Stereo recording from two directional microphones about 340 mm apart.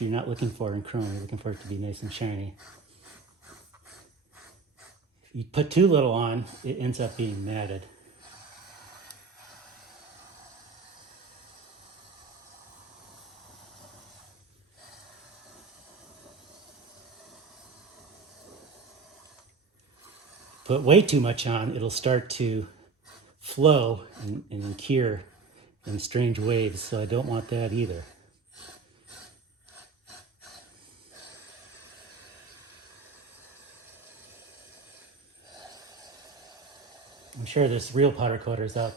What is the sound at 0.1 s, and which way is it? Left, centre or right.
Speech, centre.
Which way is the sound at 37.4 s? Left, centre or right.
Centre.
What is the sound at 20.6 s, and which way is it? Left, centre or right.
Speech, centre.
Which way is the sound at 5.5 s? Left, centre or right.
Centre.